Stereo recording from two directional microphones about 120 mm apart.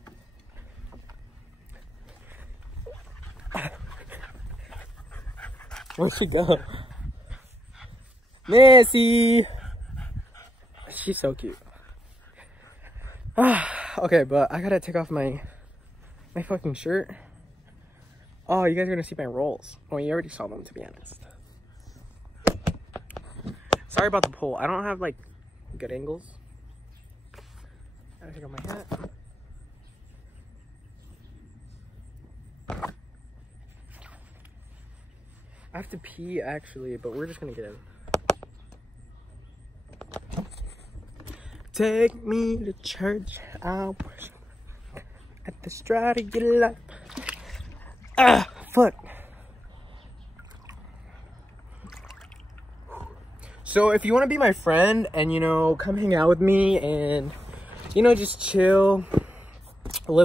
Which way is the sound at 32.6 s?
10° left (ahead or behind).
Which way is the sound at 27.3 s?
Centre (ahead or behind).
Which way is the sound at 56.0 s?
35° right (ahead or behind).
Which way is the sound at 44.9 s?
25° right (ahead or behind).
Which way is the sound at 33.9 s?
10° right (ahead or behind).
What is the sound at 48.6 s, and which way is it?
Throat clearing, 15° right (ahead or behind).